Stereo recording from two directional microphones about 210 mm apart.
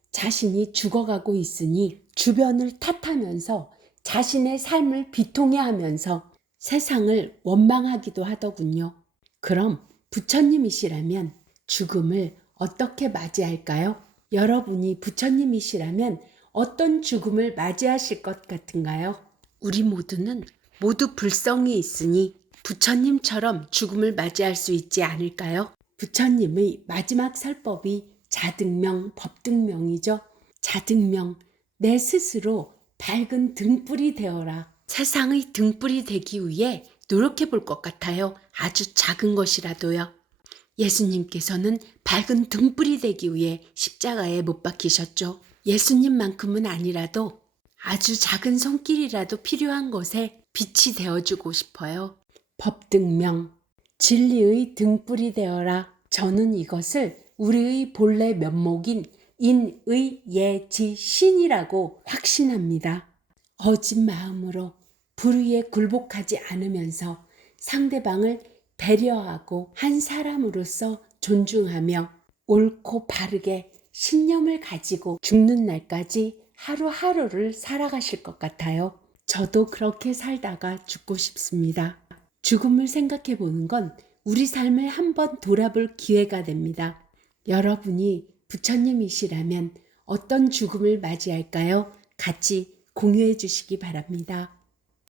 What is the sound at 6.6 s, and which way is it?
A woman's voice, 35° right (ahead or behind).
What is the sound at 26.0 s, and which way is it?
A woman's voice, 35° right (ahead or behind).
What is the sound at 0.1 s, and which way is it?
Speech, 30° right (ahead or behind).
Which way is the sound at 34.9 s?
Centre (ahead or behind).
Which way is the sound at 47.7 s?
10° right (ahead or behind).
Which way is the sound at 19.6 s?
Centre (ahead or behind).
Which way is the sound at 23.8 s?
Centre (ahead or behind).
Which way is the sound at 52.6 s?
30° right (ahead or behind).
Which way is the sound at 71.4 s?
35° right (ahead or behind).